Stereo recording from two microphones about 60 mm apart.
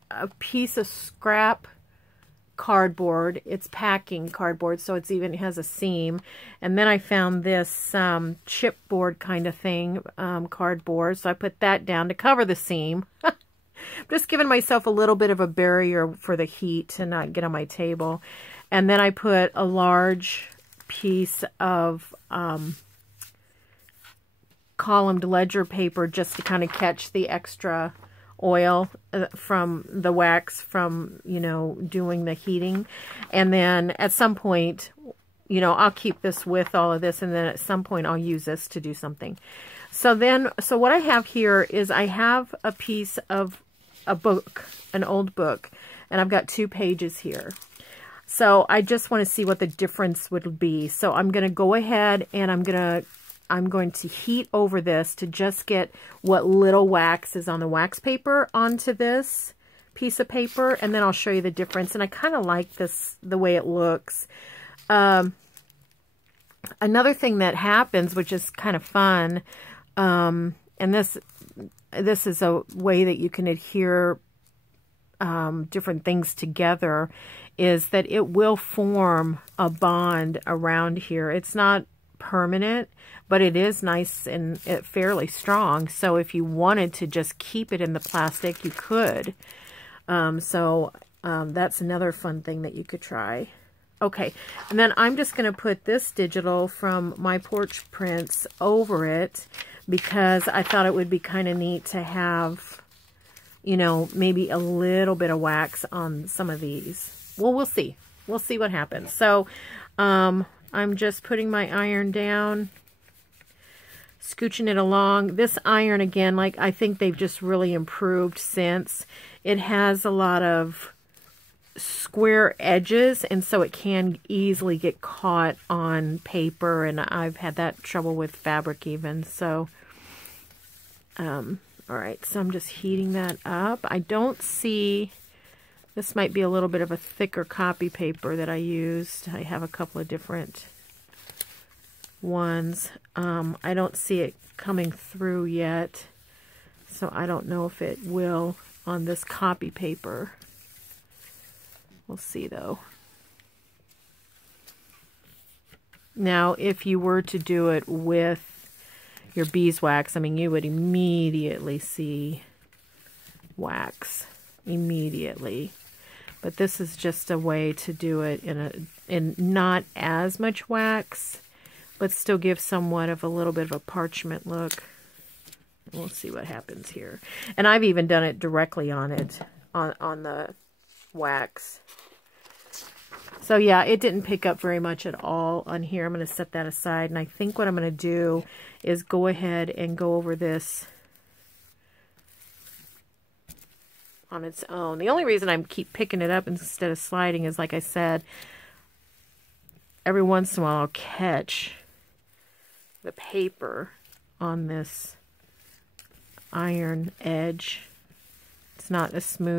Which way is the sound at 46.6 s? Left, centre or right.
Left.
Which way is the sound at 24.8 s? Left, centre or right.
Left.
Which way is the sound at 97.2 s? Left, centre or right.
Left.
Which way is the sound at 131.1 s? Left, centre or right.
Centre.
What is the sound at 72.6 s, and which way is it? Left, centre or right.
Speech, left.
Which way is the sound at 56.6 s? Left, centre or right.
Left.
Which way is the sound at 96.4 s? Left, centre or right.
Left.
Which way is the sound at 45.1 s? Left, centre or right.
Left.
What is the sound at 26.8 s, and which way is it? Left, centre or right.
Speech, centre.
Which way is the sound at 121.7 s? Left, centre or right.
Centre.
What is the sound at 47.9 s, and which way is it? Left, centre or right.
Whispering, left.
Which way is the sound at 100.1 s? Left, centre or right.
Left.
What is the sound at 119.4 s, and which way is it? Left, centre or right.
A woman's voice, centre.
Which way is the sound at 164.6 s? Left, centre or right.
Left.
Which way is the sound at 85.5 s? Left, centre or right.
Centre.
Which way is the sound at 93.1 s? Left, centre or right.
Left.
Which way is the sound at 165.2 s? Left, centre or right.
Centre.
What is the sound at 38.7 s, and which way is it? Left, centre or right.
Speech, left.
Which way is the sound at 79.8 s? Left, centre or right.
Left.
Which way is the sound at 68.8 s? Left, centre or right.
Left.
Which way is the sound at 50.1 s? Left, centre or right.
Left.